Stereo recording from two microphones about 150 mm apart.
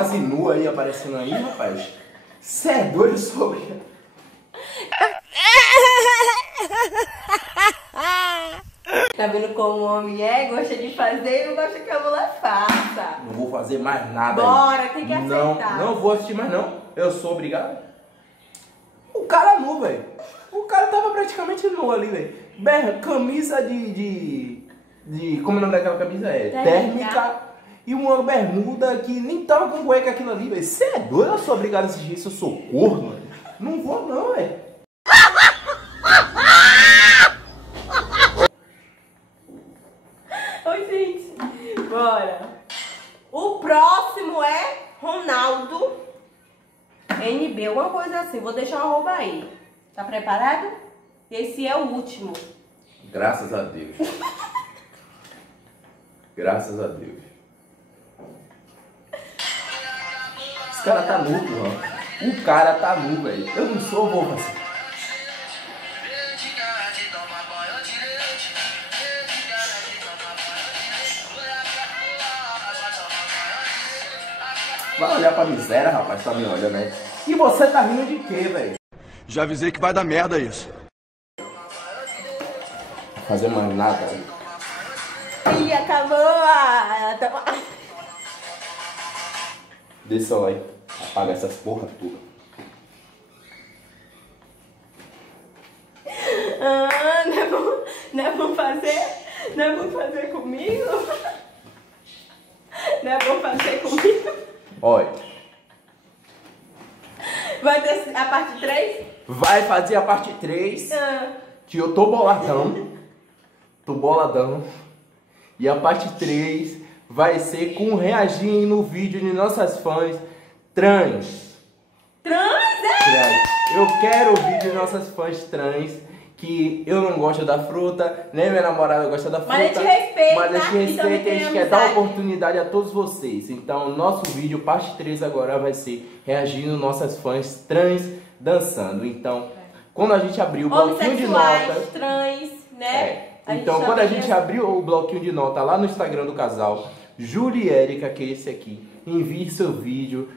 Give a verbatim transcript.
Quase nua aí aparecendo aí, rapaz. Cê é doido, sobre? Tá vendo como o homem é? Gosta de fazer e não gosta que a mulher faça. Não vou fazer mais nada. Bora, aí. Tem que aceitar. Não, não vou assistir mais não. Eu sou obrigado. O cara nu, velho. O cara tava praticamente nu ali, velho. Camisa de, de... de... Como é o nome daquela camisa? É térmica. térmica. E uma bermuda que nem tava com cueca aquilo ali, velho. Você é doido? Eu sou obrigado a assistir isso, eu sou corno, velho. Não vou não, velho. Oi, gente. Bora. O próximo é Ronaldo N B, alguma coisa assim. Vou deixar uma arroba aí. Tá preparado? Esse é o último. Graças a Deus. Graças a Deus. Esse cara tá nu, porra. O cara tá nu, velho. Eu não sou bobo assim. Vai olhar pra miséria, rapaz, tá me olhando, né? E você tá rindo de quê, velho? Já avisei que vai dar merda isso. Não fazer mais nada, velho. Ih, acabou a... Desce lá aí. Apaga essas porra tudo. Ah, não é bom, não é bom fazer? Não é bom fazer comigo? Não é bom fazer comigo? Olha. Vai ter a parte três? Vai fazer a parte três. Ah. Que eu tô boladão. Tô boladão. E a parte três vai ser com reagir no vídeo de nossas fãs trans. Trans, é? Trans. Eu quero o vídeo de nossas fãs trans. Que eu não gosto da fruta, nem minha namorada gosta da fruta. Mas a gente respeita. Mas a gente respeita e a gente quer dar oportunidade a todos vocês. Então, nosso vídeo, parte três agora, vai ser reagindo nossas fãs trans dançando. Então, quando a gente abrir o bloquinho de notas... trans, né? É. Então, quando a gente abrir o bloquinho de nota lá no Instagram do casal, Júlia e Érica, que é esse aqui, envie seu vídeo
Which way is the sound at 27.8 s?
20° right (ahead or behind).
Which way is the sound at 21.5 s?
15° right (ahead or behind).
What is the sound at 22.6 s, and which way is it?
A woman's voice, 20° right (ahead or behind).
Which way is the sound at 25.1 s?
10° right (ahead or behind).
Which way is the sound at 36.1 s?
Centre (ahead or behind).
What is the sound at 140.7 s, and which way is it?
Speech, 15° left (ahead or behind).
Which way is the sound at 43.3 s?
10° left (ahead or behind).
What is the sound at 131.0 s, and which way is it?
Speech, 10° right (ahead or behind).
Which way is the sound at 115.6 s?
10° right (ahead or behind).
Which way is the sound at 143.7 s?
5° right (ahead or behind).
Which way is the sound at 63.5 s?
10° right (ahead or behind).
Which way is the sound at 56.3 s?
10° right (ahead or behind).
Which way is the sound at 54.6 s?
20° left (ahead or behind).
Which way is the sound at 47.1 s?
10° right (ahead or behind).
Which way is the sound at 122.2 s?
15° left (ahead or behind).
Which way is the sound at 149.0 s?
10° right (ahead or behind).